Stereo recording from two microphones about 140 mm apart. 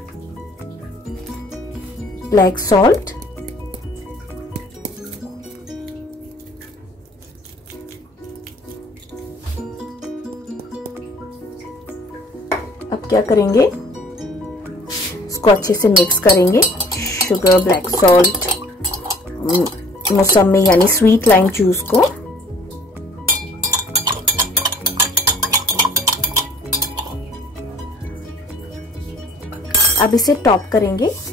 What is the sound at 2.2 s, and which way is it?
Speech, 25° left (ahead or behind).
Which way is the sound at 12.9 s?
25° left (ahead or behind).